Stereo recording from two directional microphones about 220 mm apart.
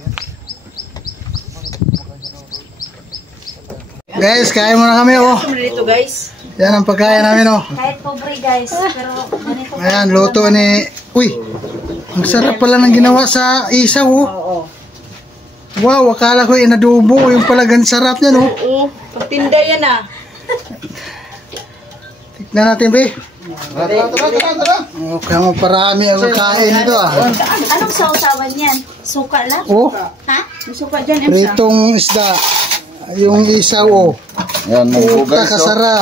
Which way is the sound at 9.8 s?
Centre (ahead or behind).